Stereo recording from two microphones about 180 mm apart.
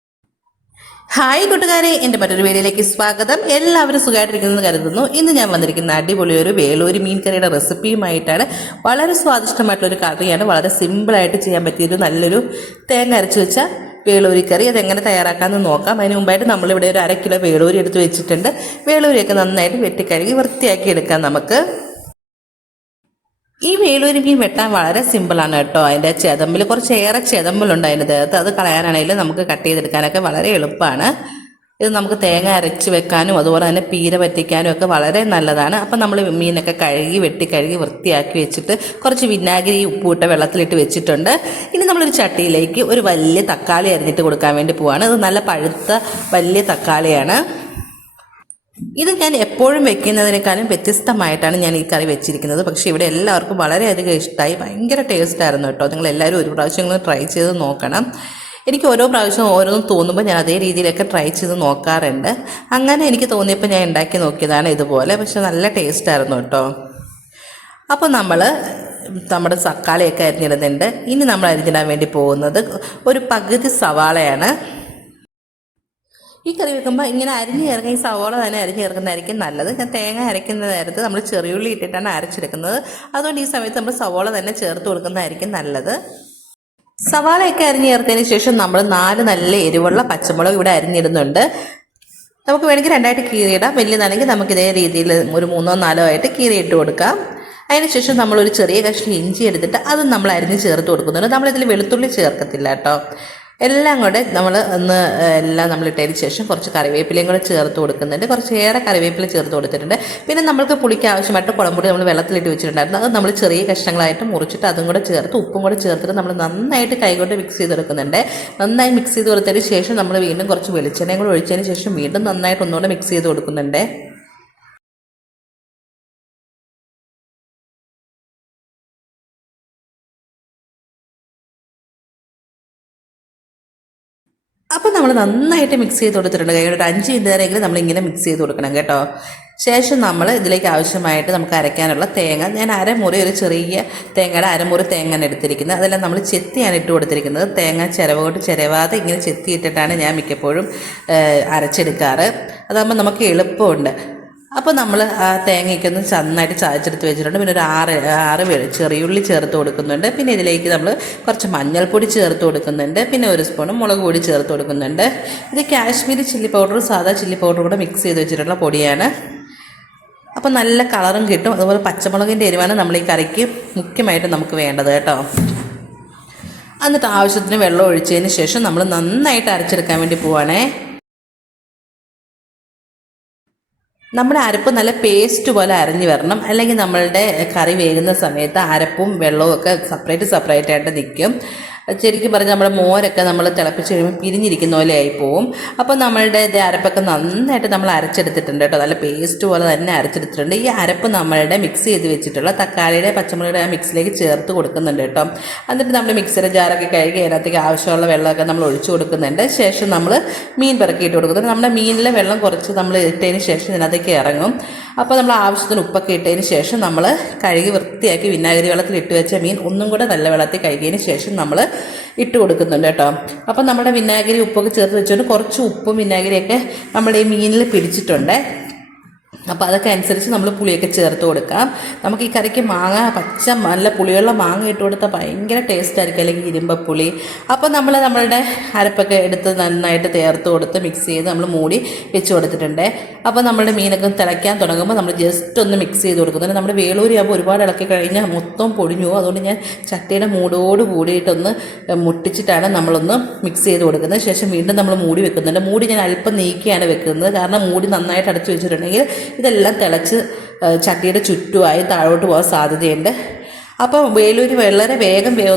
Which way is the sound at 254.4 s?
30° left (ahead or behind).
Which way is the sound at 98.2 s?
10° left (ahead or behind).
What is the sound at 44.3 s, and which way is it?
Speech, 5° right (ahead or behind).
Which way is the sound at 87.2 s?
10° left (ahead or behind).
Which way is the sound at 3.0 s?
Centre (ahead or behind).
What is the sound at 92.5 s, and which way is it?
Speech, centre (ahead or behind).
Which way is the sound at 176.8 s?
Centre (ahead or behind).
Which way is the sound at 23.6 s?
10° right (ahead or behind).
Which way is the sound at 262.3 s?
30° left (ahead or behind).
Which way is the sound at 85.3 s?
10° right (ahead or behind).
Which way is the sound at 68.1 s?
5° left (ahead or behind).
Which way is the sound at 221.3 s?
Centre (ahead or behind).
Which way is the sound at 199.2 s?
Centre (ahead or behind).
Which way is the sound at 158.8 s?
Centre (ahead or behind).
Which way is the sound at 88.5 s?
15° left (ahead or behind).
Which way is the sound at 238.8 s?
5° left (ahead or behind).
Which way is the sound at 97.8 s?
30° left (ahead or behind).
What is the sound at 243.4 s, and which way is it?
A woman's voice, centre (ahead or behind).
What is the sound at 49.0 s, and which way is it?
A woman's voice, 5° right (ahead or behind).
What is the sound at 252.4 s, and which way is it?
A woman's voice, centre (ahead or behind).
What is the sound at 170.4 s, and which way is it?
A woman's voice, 5° right (ahead or behind).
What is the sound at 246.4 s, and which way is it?
A woman's voice, 5° left (ahead or behind).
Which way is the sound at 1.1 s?
Centre (ahead or behind).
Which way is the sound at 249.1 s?
5° left (ahead or behind).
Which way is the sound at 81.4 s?
10° right (ahead or behind).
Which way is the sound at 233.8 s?
35° left (ahead or behind).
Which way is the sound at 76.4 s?
20° right (ahead or behind).